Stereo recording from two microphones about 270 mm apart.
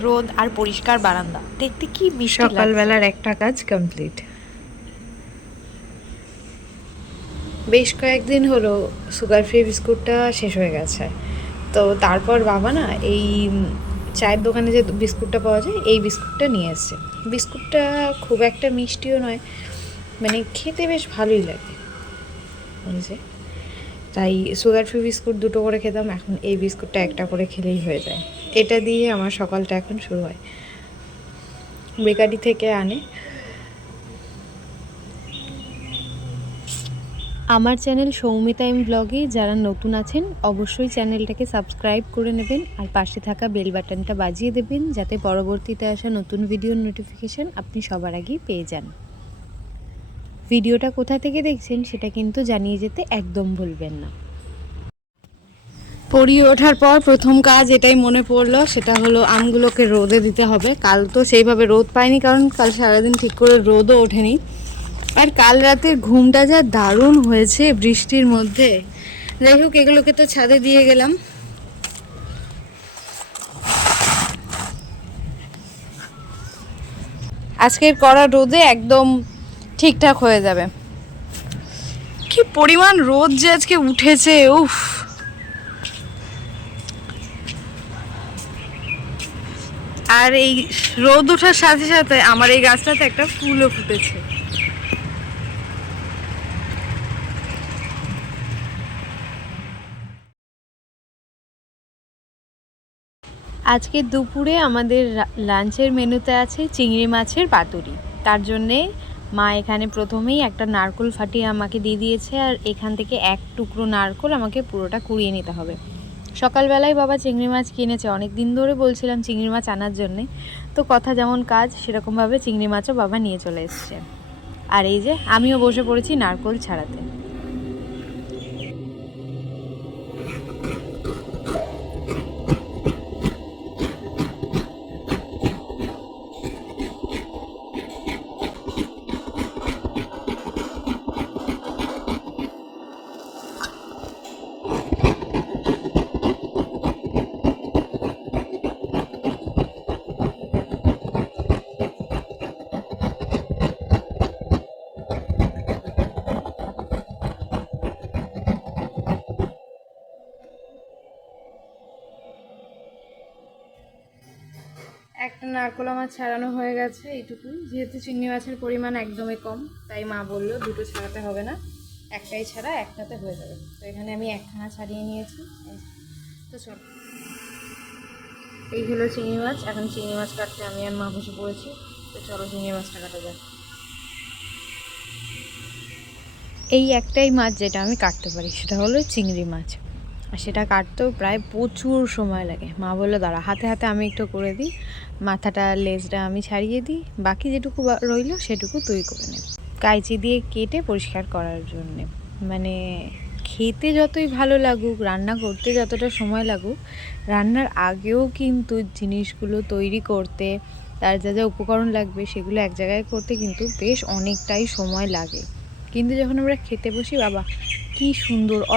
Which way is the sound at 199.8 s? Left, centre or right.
Centre.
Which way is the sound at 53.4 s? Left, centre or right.
Right.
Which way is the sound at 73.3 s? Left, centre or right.
Centre.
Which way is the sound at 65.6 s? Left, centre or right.
Centre.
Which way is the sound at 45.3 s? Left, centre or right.
Right.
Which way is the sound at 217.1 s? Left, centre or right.
Right.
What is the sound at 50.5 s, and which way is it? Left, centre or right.
Speech, centre.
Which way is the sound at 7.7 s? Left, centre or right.
Centre.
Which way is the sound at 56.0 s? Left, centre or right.
Centre.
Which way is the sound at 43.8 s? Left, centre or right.
Centre.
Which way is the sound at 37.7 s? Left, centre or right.
Centre.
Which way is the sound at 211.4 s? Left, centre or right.
Right.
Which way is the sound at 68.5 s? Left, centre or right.
Left.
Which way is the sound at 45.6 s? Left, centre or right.
Centre.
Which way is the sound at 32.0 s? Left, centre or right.
Centre.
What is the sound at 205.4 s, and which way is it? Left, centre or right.
Speech, right.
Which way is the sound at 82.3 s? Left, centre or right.
Centre.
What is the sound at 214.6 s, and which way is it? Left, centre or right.
Speech, centre.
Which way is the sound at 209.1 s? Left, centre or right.
Centre.